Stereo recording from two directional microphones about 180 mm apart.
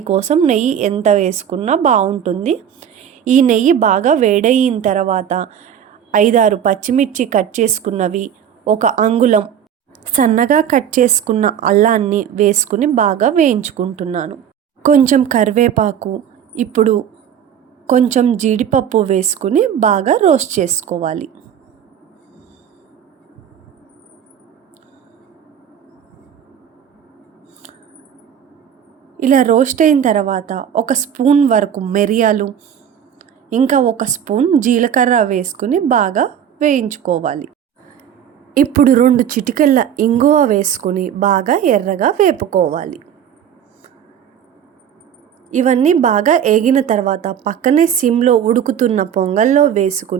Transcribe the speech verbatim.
కోసం నెయ్యి ఎంత వేసుకున్నా బాగుంటుంది. ఈ నెయ్యి బాగా వేడయిన తర్వాత ఐదారు పచ్చిమిర్చి కట్ చేసుకున్నవి, ఒక అంగుళం సన్నగా కట్ చేసుకున్న అల్లాన్ని వేసుకుని బాగా వేయించుకుంటున్నాను. కొంచెం కరివేపాకు, ఇప్పుడు కొంచెం జీడిపప్పు వేసుకుని బాగా రోస్ట్ చేసుకోవాలి. ఇలా రోస్ట్ అయిన తర్వాత ఒక స్పూన్ వరకు మిరియాలు, ఇంకా ఒక స్పూన్ జీలకర్ర వేసుకుని బాగా వేయించుకోవాలి. ఇప్పుడు రెండు చిటికెళ్ళ ఇంగువ వేసుకుని బాగా ఎర్రగా వేపుకోవాలి. ఇవన్నీ బాగా ఏగిన తర్వాత పక్కనే సిమ్లో ఉడుకుతున్న పొంగల్లో వేసుకుని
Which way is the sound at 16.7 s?
40° right (ahead or behind).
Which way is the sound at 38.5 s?
50° right (ahead or behind).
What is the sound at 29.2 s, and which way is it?
A woman's voice, 45° right (ahead or behind).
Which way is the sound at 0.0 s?
40° right (ahead or behind).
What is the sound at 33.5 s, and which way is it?
A woman's voice, 45° right (ahead or behind).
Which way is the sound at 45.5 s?
40° right (ahead or behind).